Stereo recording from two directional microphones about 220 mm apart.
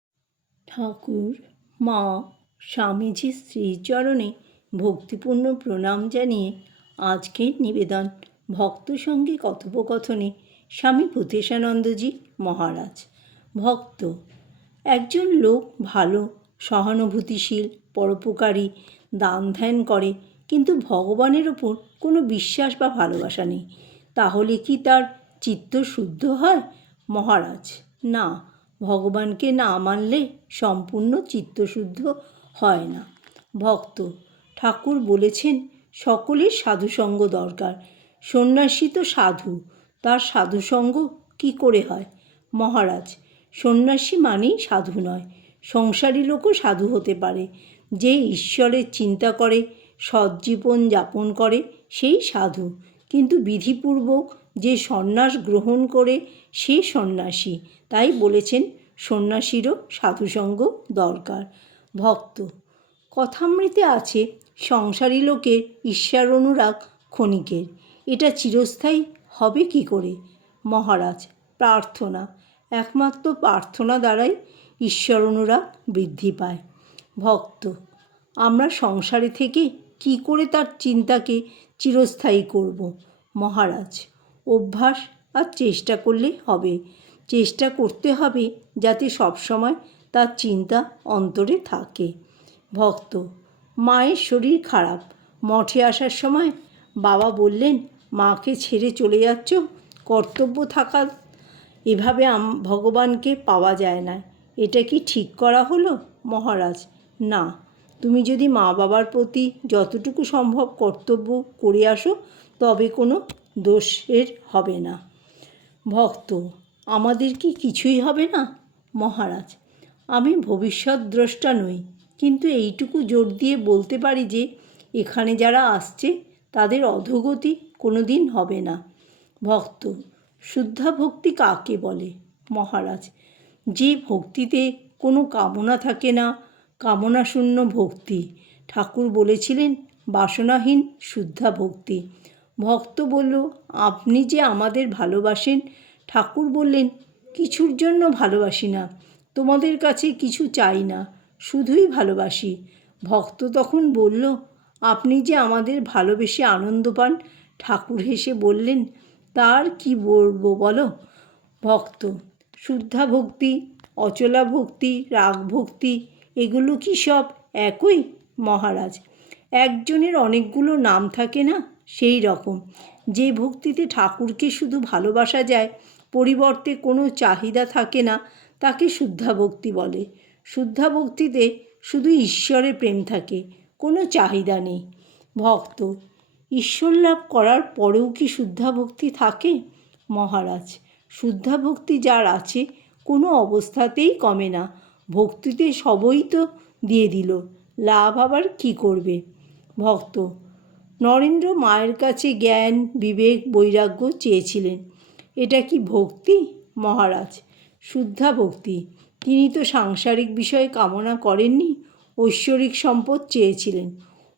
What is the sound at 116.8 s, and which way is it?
Speech, 45° right (ahead or behind).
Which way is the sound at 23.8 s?
40° right (ahead or behind).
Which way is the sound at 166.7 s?
40° right (ahead or behind).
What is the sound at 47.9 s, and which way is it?
Speech, 40° right (ahead or behind).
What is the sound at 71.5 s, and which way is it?
A woman's voice, 40° right (ahead or behind).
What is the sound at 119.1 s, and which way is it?
Speech, 40° right (ahead or behind).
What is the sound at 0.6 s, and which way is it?
A woman's voice, 35° right (ahead or behind).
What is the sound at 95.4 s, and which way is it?
Speech, 40° right (ahead or behind).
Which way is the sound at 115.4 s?
45° right (ahead or behind).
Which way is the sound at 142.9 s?
40° right (ahead or behind).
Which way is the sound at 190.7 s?
40° right (ahead or behind).